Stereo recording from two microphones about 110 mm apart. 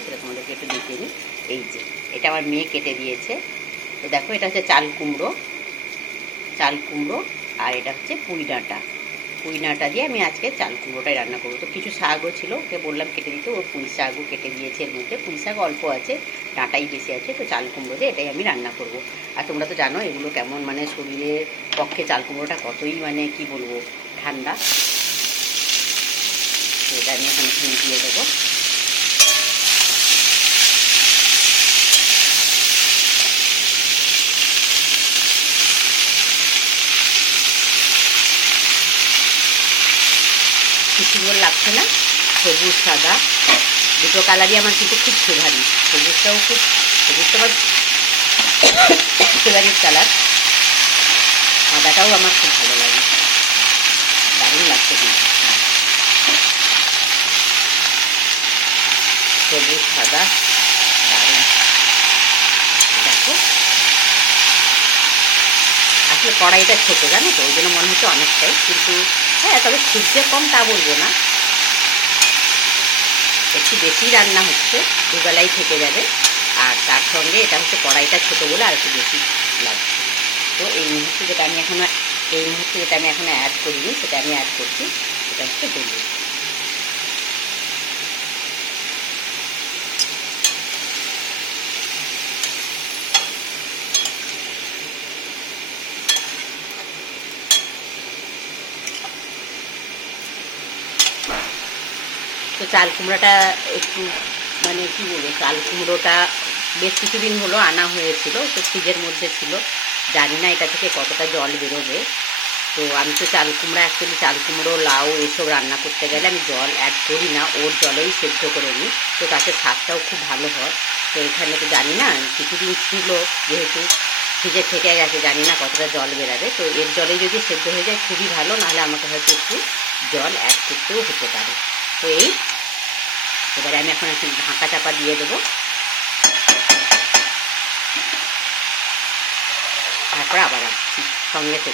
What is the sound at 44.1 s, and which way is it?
Speech, 15° left (ahead or behind).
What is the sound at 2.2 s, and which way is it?
Speech, 10° left (ahead or behind).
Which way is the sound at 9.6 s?
10° left (ahead or behind).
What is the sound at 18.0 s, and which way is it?
Speech, 20° left (ahead or behind).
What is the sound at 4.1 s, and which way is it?
Speech, 10° left (ahead or behind).